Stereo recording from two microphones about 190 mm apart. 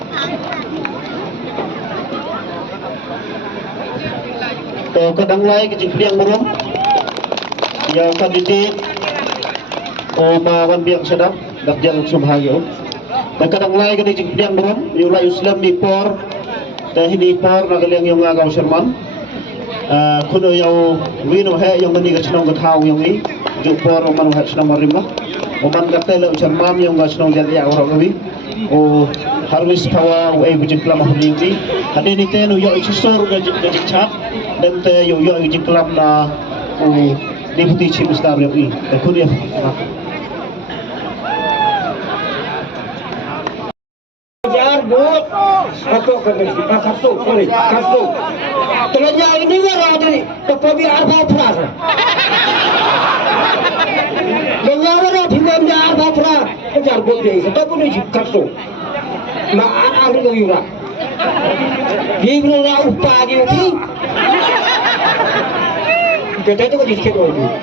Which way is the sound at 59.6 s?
65° left (ahead or behind).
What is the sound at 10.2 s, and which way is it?
A man's voice, 65° left (ahead or behind).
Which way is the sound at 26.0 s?
70° left (ahead or behind).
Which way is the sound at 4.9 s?
70° left (ahead or behind).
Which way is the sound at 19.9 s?
70° left (ahead or behind).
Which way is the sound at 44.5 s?
70° left (ahead or behind).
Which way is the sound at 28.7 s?
70° left (ahead or behind).